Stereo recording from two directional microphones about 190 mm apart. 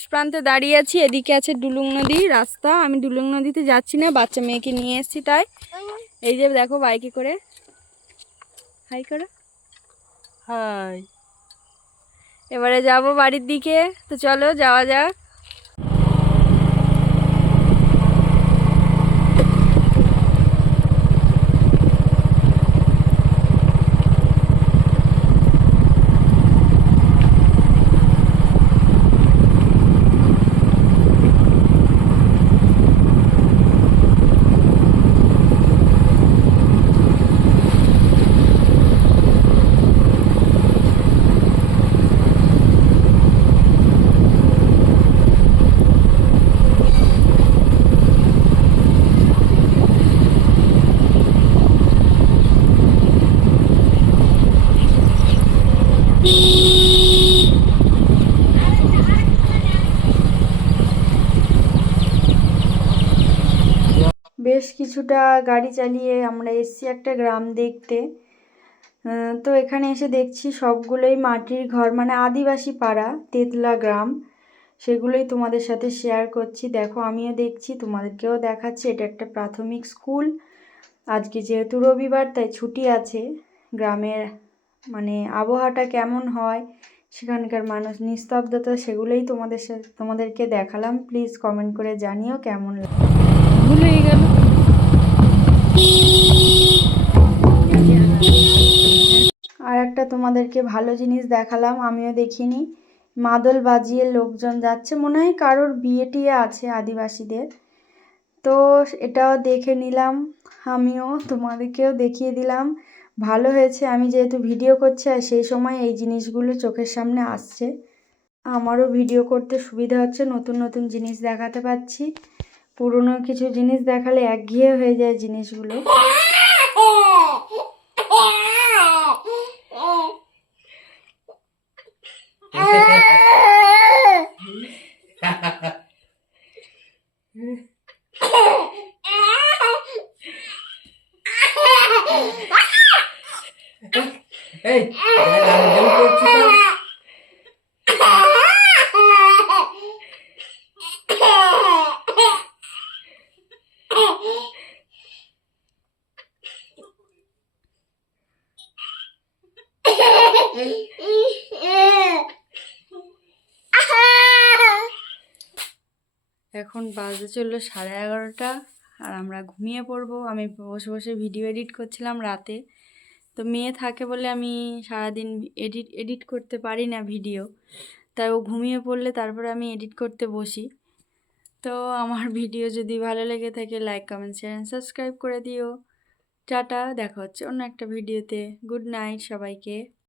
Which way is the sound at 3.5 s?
65° right (ahead or behind).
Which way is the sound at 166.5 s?
5° left (ahead or behind).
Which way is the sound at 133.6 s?
15° right (ahead or behind).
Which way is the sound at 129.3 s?
35° right (ahead or behind).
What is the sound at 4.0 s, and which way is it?
Speech, 40° right (ahead or behind).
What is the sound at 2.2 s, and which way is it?
Speech, 55° right (ahead or behind).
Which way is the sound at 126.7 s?
25° right (ahead or behind).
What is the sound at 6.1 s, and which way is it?
Speech, 30° left (ahead or behind).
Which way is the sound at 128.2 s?
25° right (ahead or behind).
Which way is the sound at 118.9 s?
10° left (ahead or behind).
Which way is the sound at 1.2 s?
45° right (ahead or behind).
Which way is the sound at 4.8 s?
20° right (ahead or behind).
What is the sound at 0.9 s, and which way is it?
Speech, 30° right (ahead or behind).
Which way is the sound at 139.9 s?
Centre (ahead or behind).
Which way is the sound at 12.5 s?
10° left (ahead or behind).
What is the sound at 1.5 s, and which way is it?
Speech, 30° right (ahead or behind).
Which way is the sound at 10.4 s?
5° right (ahead or behind).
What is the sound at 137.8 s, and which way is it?
Laughter, 15° right (ahead or behind).